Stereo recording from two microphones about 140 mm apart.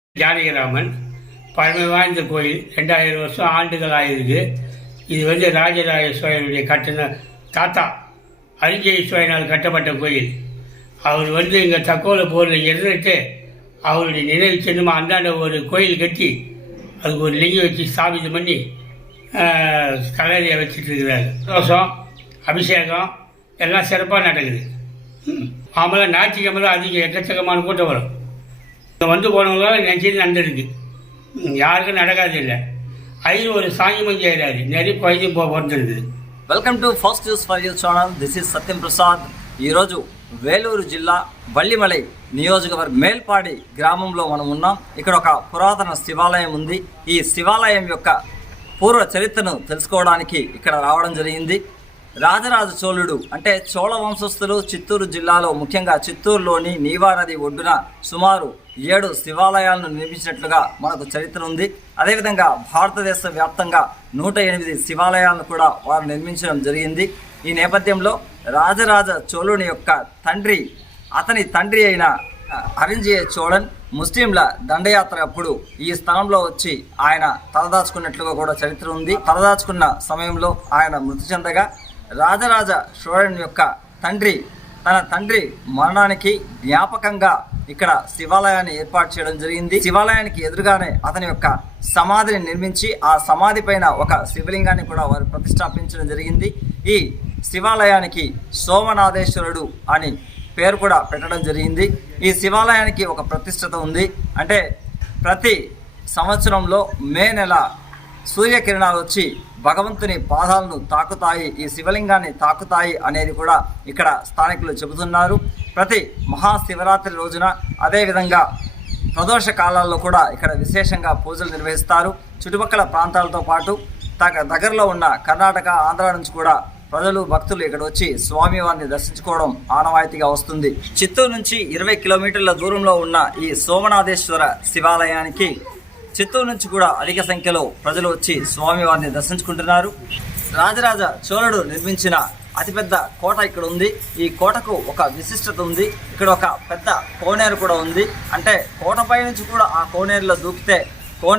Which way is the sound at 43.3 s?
20° left (ahead or behind).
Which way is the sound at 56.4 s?
5° left (ahead or behind).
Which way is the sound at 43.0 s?
20° left (ahead or behind).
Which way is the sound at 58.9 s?
10° left (ahead or behind).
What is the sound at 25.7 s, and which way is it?
A man's voice, 10° left (ahead or behind).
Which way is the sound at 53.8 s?
5° right (ahead or behind).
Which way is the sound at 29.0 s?
5° left (ahead or behind).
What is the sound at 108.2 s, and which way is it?
A man's voice, 5° left (ahead or behind).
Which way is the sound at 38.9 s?
10° right (ahead or behind).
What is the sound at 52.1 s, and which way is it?
A man's voice, 5° left (ahead or behind).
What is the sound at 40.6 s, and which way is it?
A man's voice, 10° left (ahead or behind).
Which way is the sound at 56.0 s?
15° right (ahead or behind).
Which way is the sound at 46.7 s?
65° right (ahead or behind).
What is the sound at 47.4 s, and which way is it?
A man's voice, 5° right (ahead or behind).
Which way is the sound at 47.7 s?
5° left (ahead or behind).